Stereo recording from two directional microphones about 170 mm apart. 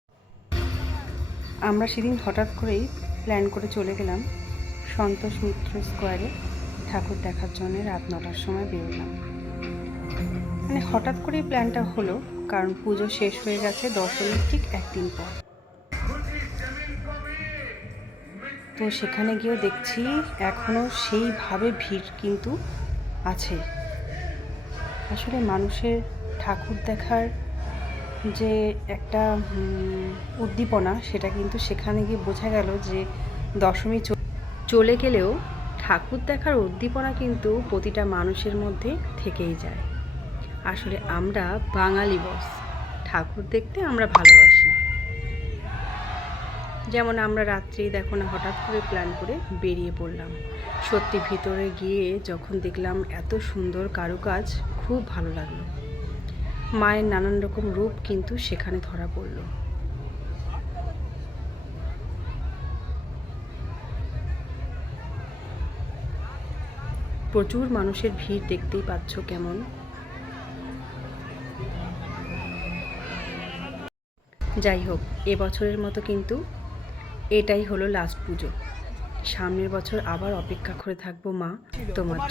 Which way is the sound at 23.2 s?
5° left (ahead or behind).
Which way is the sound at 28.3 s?
5° left (ahead or behind).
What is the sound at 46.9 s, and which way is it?
Speech, centre (ahead or behind).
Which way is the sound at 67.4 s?
10° left (ahead or behind).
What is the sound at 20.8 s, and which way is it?
A woman's voice, centre (ahead or behind).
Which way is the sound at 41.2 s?
5° left (ahead or behind).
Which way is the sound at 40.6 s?
5° left (ahead or behind).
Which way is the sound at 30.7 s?
5° left (ahead or behind).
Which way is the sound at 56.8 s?
5° left (ahead or behind).